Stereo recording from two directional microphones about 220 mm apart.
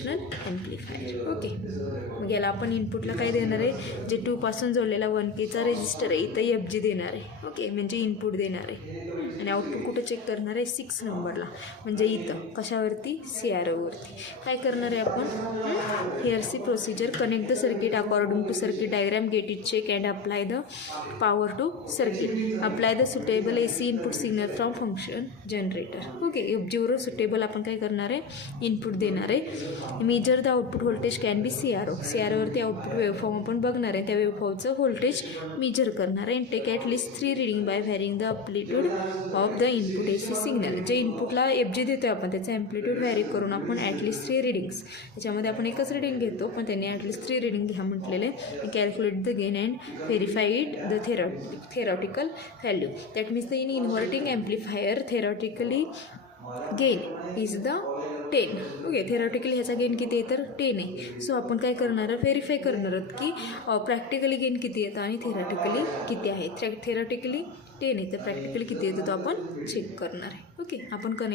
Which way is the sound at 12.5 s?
55° left (ahead or behind).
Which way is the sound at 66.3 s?
50° left (ahead or behind).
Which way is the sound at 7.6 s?
55° left (ahead or behind).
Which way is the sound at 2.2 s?
50° left (ahead or behind).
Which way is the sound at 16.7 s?
55° left (ahead or behind).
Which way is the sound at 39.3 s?
55° left (ahead or behind).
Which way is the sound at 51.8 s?
50° left (ahead or behind).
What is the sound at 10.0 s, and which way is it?
A woman's voice, 60° left (ahead or behind).